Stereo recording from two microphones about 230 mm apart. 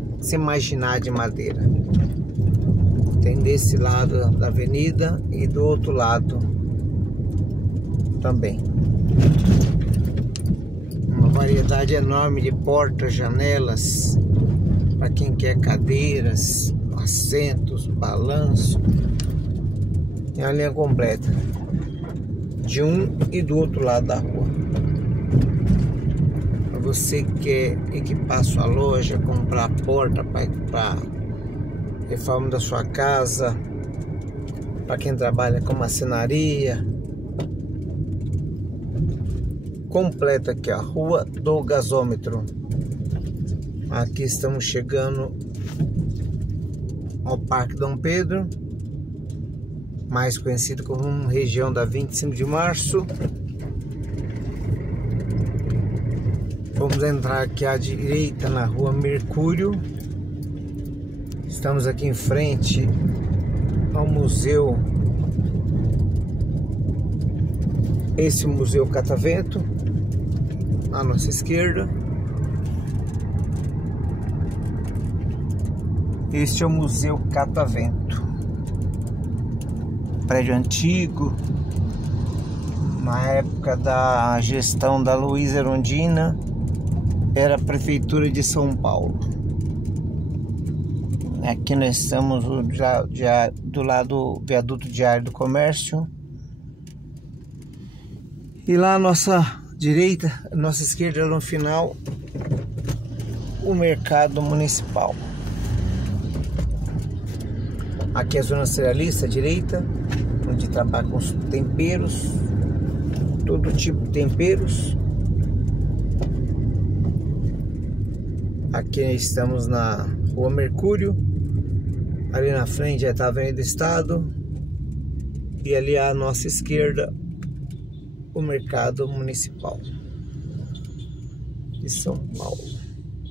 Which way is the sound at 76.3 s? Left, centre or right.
Centre.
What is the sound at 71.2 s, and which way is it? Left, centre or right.
Speech, right.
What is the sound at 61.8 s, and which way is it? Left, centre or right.
Speech, centre.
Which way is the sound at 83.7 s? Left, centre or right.
Centre.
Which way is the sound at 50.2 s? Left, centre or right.
Centre.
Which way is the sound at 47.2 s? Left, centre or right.
Centre.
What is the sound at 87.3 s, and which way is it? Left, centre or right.
Speech, centre.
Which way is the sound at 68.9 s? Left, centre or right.
Centre.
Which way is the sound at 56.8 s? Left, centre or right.
Centre.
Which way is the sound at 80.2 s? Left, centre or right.
Centre.